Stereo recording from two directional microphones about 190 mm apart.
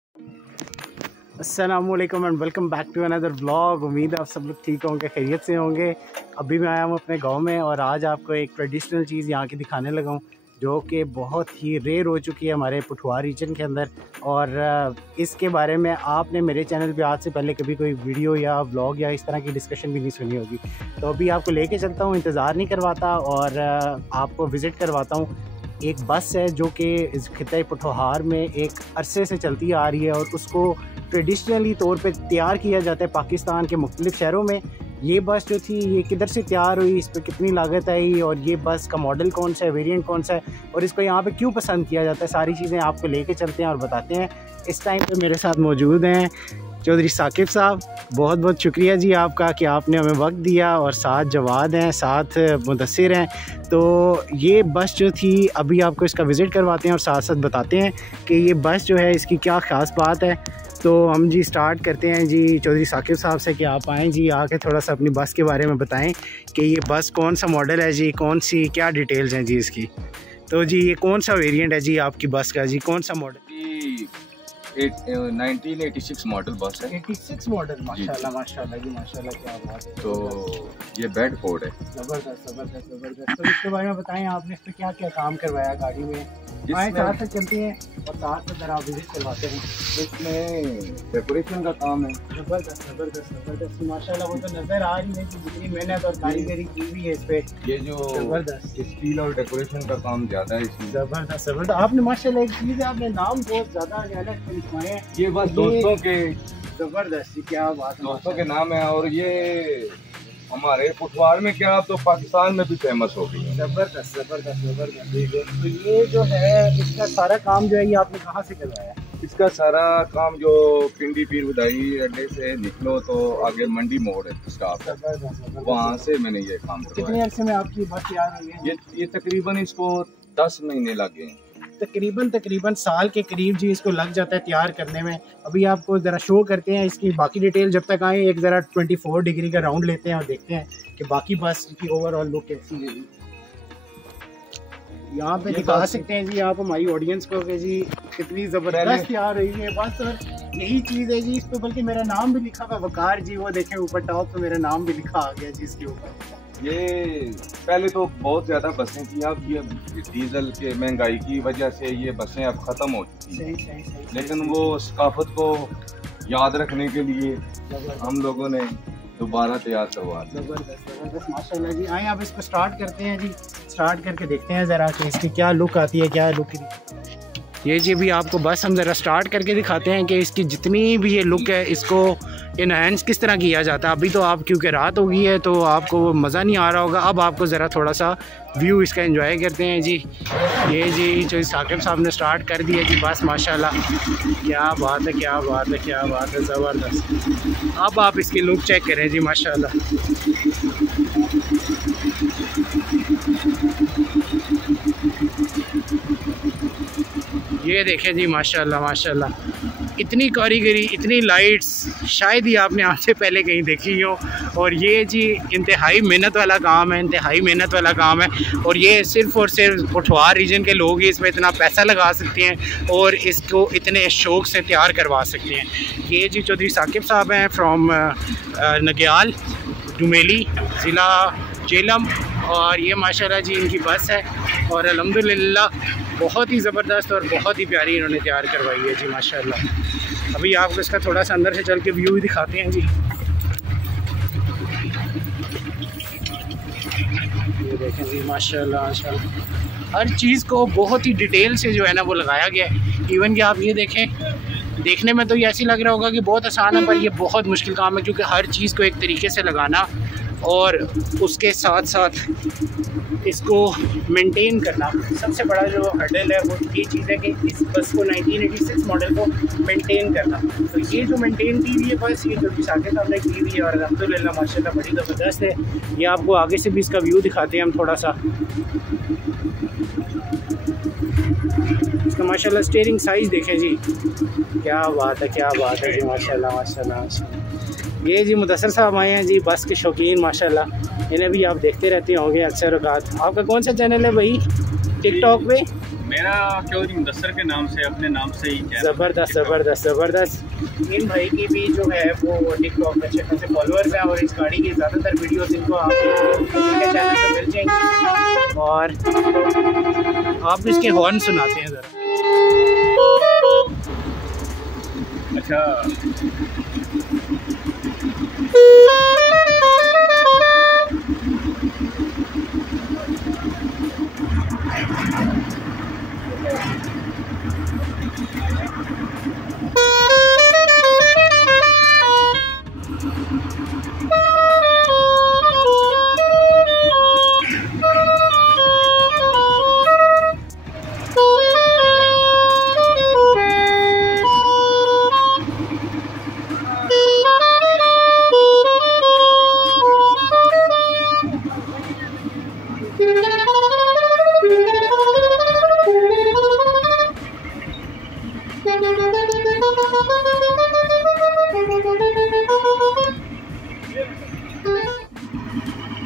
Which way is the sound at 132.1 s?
Centre (ahead or behind).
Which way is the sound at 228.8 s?
5° left (ahead or behind).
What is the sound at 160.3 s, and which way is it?
Speech, 15° left (ahead or behind).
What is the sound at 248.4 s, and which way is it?
Speech, 5° right (ahead or behind).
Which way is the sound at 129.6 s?
15° left (ahead or behind).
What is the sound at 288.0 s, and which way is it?
Speech, 20° left (ahead or behind).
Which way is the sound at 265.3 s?
Centre (ahead or behind).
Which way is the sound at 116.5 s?
Centre (ahead or behind).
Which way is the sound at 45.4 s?
5° left (ahead or behind).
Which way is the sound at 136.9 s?
Centre (ahead or behind).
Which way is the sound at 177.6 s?
Centre (ahead or behind).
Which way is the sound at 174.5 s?
10° right (ahead or behind).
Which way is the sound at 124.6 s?
5° left (ahead or behind).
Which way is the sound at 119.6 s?
20° left (ahead or behind).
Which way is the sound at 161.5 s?
5° left (ahead or behind).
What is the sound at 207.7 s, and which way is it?
Speech, centre (ahead or behind).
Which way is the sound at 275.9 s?
5° left (ahead or behind).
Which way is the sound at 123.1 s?
10° left (ahead or behind).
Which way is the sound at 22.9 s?
10° left (ahead or behind).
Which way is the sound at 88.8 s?
Centre (ahead or behind).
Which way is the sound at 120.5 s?
Centre (ahead or behind).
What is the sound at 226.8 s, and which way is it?
Speech, centre (ahead or behind).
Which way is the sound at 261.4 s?
15° right (ahead or behind).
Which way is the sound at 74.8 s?
Centre (ahead or behind).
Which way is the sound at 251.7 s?
Centre (ahead or behind).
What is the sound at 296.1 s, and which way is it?
Speech, centre (ahead or behind).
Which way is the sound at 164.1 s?
Centre (ahead or behind).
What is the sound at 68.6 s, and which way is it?
Speech, 5° left (ahead or behind).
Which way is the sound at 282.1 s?
15° left (ahead or behind).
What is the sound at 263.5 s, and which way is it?
Speech, 10° right (ahead or behind).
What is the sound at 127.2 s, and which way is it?
Speech, centre (ahead or behind).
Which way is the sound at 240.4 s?
10° left (ahead or behind).